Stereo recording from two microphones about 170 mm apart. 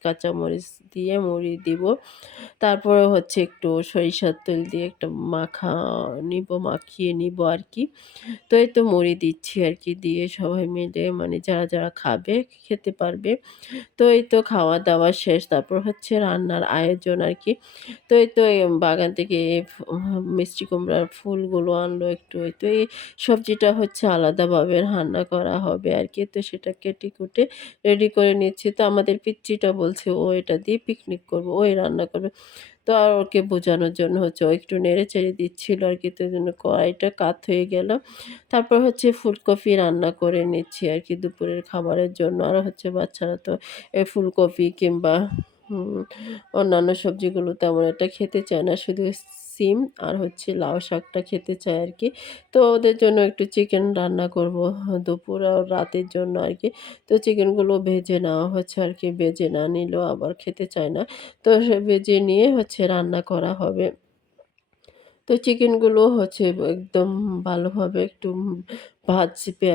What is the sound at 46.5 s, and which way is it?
Speech, 25° left (ahead or behind).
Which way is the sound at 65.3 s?
30° left (ahead or behind).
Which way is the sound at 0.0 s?
40° left (ahead or behind).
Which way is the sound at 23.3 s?
40° left (ahead or behind).